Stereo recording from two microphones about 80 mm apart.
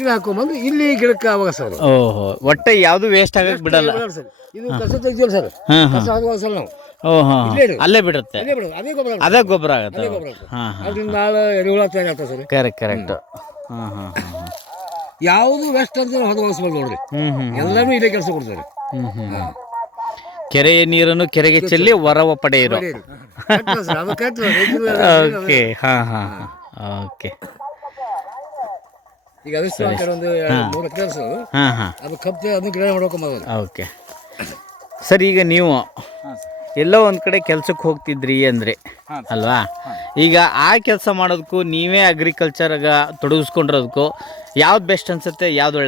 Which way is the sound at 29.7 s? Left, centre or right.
Left.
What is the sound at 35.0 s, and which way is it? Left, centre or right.
A man's voice, left.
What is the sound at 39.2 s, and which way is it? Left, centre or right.
Speech, left.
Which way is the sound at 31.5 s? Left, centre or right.
Left.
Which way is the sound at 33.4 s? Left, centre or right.
Left.